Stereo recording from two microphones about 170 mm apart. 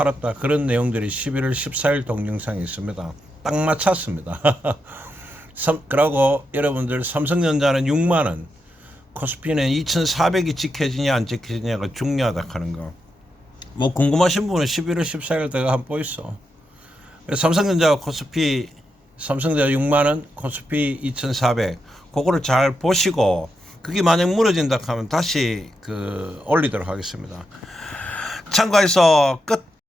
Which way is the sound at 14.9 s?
5° right (ahead or behind).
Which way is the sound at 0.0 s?
5° right (ahead or behind).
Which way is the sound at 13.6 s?
30° left (ahead or behind).